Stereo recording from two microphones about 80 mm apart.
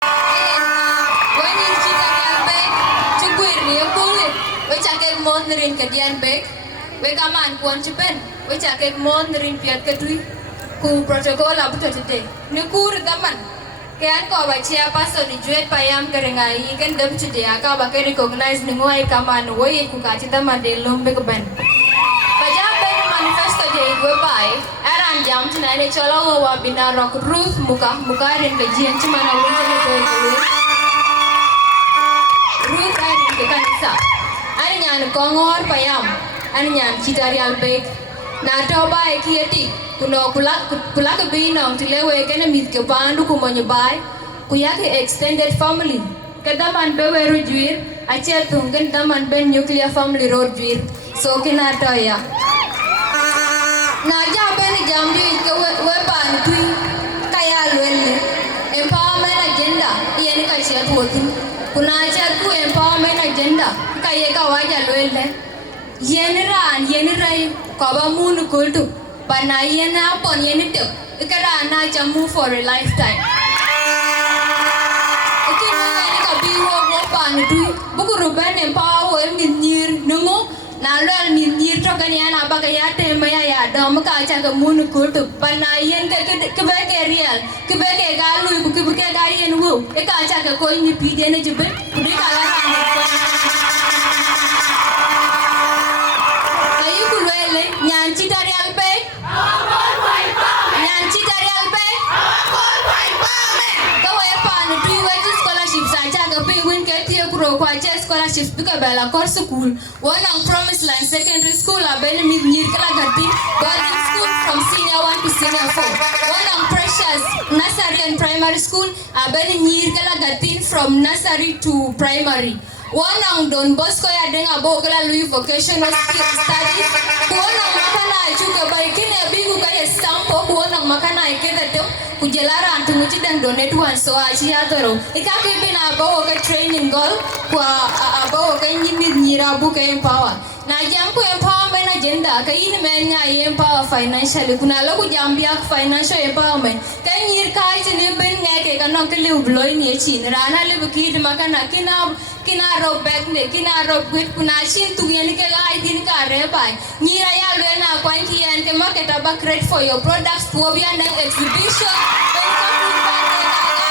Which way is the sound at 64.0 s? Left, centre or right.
Left.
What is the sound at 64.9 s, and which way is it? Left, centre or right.
A woman's voice, left.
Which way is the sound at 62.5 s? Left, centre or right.
Right.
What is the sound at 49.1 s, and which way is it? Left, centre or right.
A man's voice, right.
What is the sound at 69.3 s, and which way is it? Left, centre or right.
A man's voice, right.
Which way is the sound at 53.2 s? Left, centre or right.
Right.